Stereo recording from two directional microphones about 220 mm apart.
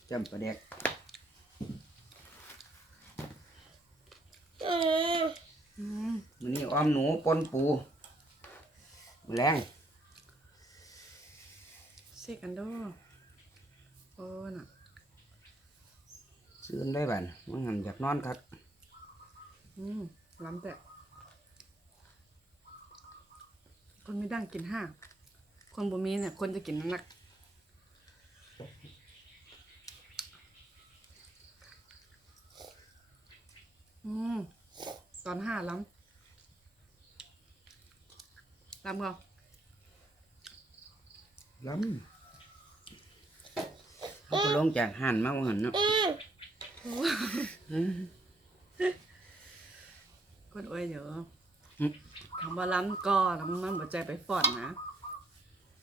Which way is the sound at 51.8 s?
10° left (ahead or behind).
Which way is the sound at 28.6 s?
20° left (ahead or behind).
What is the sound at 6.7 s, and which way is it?
Speech, 10° left (ahead or behind).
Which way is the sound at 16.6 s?
15° left (ahead or behind).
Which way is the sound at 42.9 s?
25° left (ahead or behind).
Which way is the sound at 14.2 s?
5° right (ahead or behind).